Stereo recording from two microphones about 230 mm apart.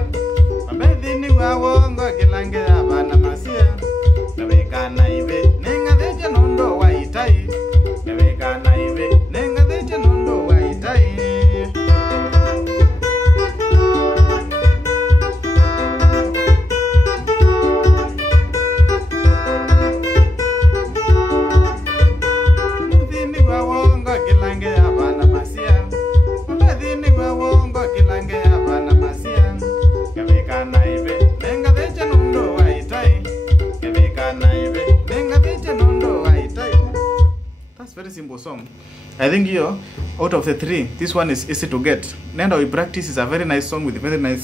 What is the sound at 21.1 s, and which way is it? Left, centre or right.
Music, centre.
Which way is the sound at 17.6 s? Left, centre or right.
Left.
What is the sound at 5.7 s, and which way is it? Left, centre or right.
Music, centre.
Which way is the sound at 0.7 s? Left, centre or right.
Centre.